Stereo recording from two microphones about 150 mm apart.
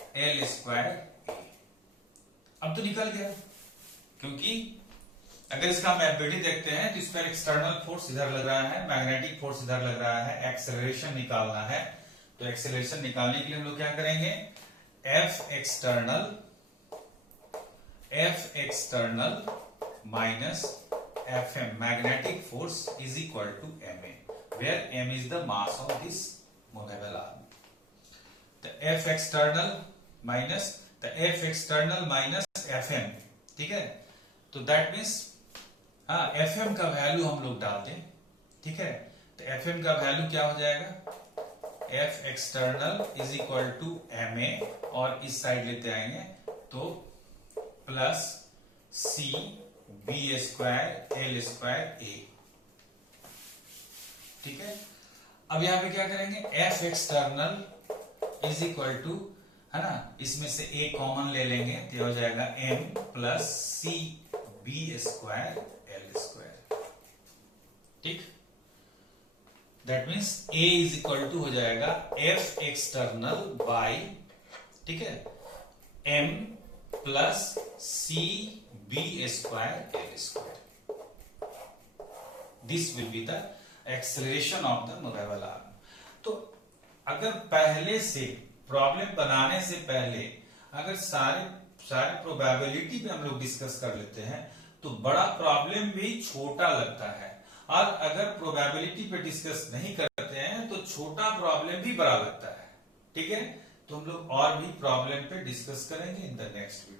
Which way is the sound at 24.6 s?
10° left (ahead or behind).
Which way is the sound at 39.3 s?
20° left (ahead or behind).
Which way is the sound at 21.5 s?
20° left (ahead or behind).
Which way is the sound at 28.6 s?
20° left (ahead or behind).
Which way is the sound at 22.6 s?
20° left (ahead or behind).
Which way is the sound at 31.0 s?
20° left (ahead or behind).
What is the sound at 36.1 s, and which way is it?
Speech, 25° left (ahead or behind).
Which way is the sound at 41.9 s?
25° left (ahead or behind).